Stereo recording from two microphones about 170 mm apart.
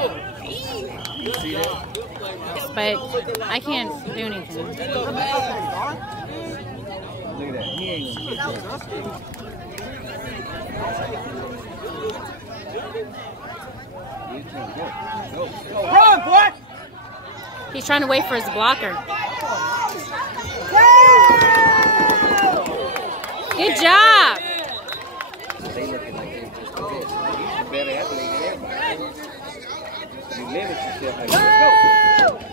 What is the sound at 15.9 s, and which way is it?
Speech, 55° right (ahead or behind).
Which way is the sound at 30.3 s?
60° right (ahead or behind).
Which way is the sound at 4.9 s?
40° left (ahead or behind).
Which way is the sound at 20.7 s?
50° right (ahead or behind).